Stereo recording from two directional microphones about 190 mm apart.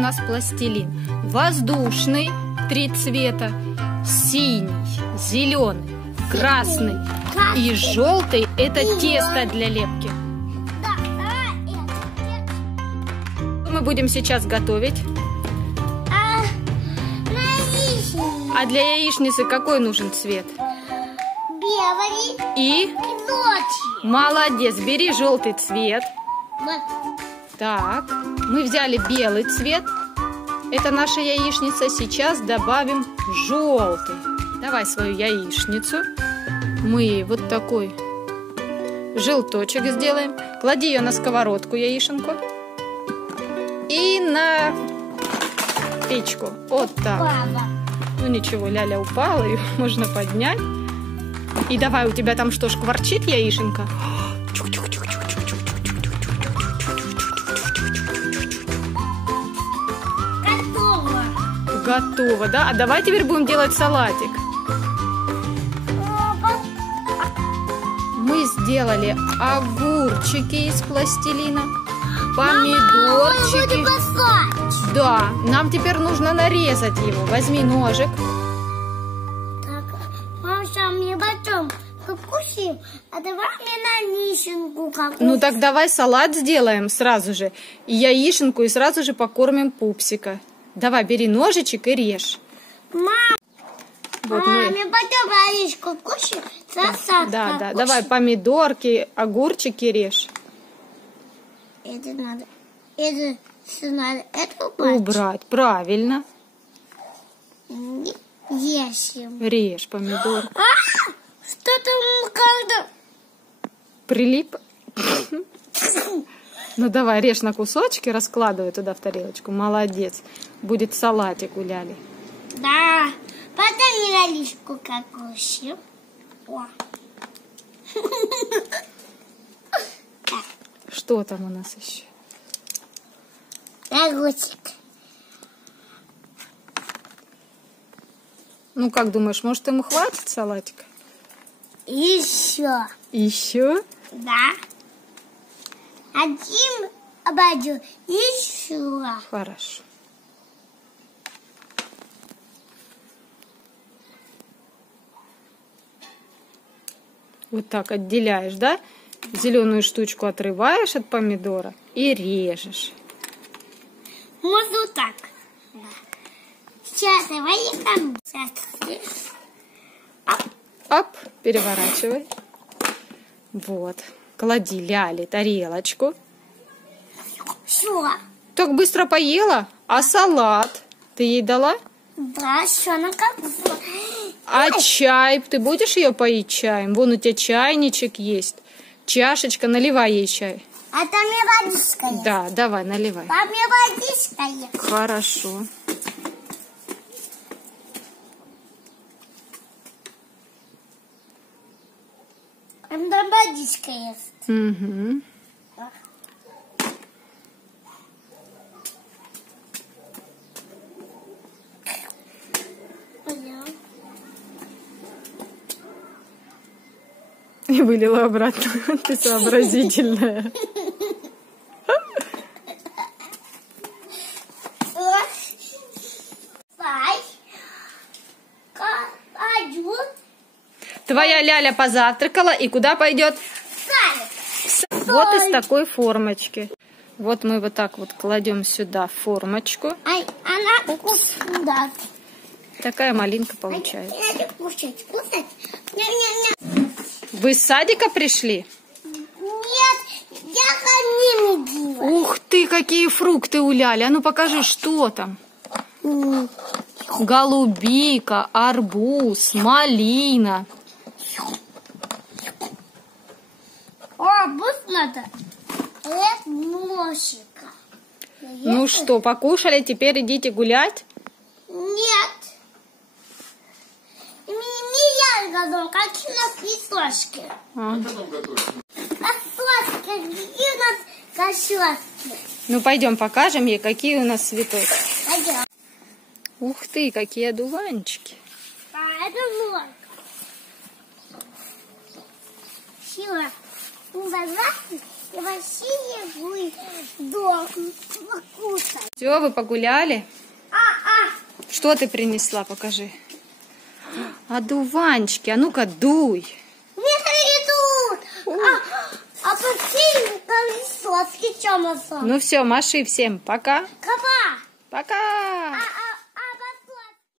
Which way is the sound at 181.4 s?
Centre (ahead or behind).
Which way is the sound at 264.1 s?
5° left (ahead or behind).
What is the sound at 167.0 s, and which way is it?
A woman's voice, 10° left (ahead or behind).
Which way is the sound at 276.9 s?
5° left (ahead or behind).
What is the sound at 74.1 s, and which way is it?
A child's voice, 20° left (ahead or behind).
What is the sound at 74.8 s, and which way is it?
A child's voice, centre (ahead or behind).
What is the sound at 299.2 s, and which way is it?
Speech, centre (ahead or behind).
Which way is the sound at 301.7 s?
Centre (ahead or behind).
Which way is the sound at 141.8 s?
10° left (ahead or behind).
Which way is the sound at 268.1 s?
5° left (ahead or behind).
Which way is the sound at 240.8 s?
10° left (ahead or behind).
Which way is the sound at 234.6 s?
Centre (ahead or behind).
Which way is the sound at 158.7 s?
Centre (ahead or behind).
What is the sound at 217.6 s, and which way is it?
A woman's voice, 5° right (ahead or behind).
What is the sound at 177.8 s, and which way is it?
A woman's voice, centre (ahead or behind).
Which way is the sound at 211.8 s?
5° right (ahead or behind).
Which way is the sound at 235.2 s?
10° left (ahead or behind).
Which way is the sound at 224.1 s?
15° left (ahead or behind).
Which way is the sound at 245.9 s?
65° left (ahead or behind).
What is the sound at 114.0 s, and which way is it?
Sneeze, 5° left (ahead or behind).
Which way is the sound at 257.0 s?
15° left (ahead or behind).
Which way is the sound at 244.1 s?
40° left (ahead or behind).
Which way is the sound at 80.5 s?
5° left (ahead or behind).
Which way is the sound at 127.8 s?
5° left (ahead or behind).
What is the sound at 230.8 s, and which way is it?
A woman's voice, centre (ahead or behind).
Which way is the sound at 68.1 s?
Centre (ahead or behind).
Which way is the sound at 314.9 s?
Centre (ahead or behind).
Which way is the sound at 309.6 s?
10° right (ahead or behind).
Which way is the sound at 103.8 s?
15° left (ahead or behind).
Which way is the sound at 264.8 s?
5° left (ahead or behind).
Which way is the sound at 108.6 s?
15° left (ahead or behind).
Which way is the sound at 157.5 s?
Centre (ahead or behind).